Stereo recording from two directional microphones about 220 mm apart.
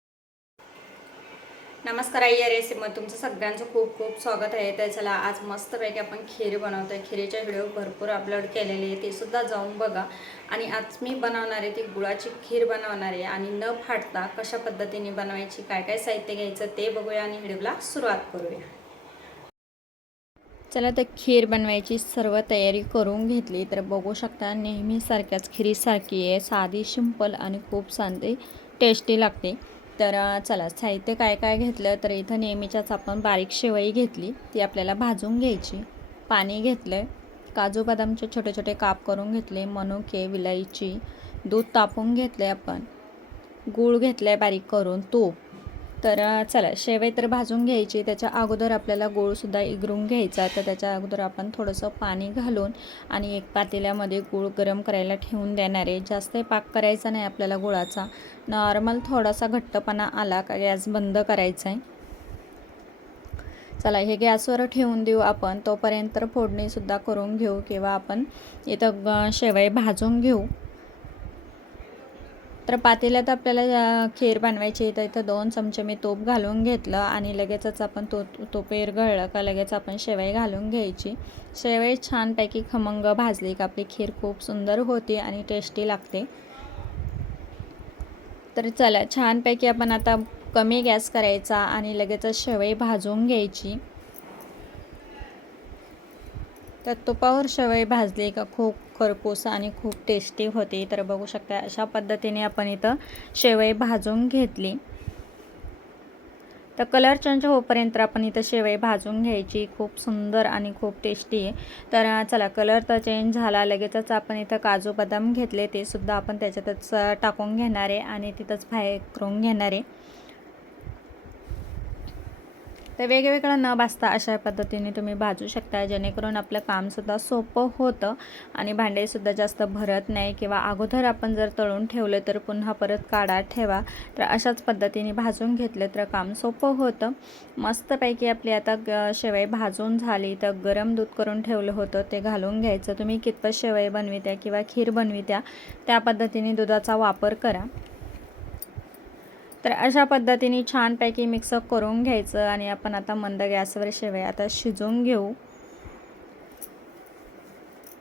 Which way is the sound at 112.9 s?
10° left (ahead or behind).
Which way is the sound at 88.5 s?
20° left (ahead or behind).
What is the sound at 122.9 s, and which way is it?
A woman's voice, 15° left (ahead or behind).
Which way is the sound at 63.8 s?
20° left (ahead or behind).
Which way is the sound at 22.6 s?
20° left (ahead or behind).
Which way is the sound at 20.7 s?
20° left (ahead or behind).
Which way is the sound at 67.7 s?
15° left (ahead or behind).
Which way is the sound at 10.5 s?
Centre (ahead or behind).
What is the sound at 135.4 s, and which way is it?
A woman's voice, 10° left (ahead or behind).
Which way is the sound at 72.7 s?
20° left (ahead or behind).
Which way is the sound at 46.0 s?
20° left (ahead or behind).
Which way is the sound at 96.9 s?
15° left (ahead or behind).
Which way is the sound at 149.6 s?
10° left (ahead or behind).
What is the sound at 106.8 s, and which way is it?
A woman's voice, 10° left (ahead or behind).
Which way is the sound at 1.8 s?
Centre (ahead or behind).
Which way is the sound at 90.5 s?
20° left (ahead or behind).